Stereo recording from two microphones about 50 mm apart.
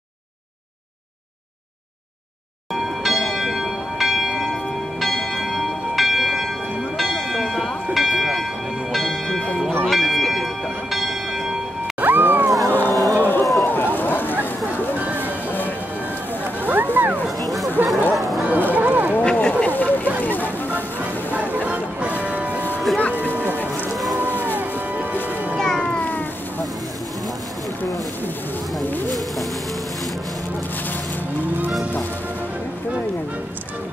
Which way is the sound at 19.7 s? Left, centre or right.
Left.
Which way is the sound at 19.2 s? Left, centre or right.
Centre.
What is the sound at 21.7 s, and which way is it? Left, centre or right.
Music, right.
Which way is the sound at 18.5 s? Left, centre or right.
Right.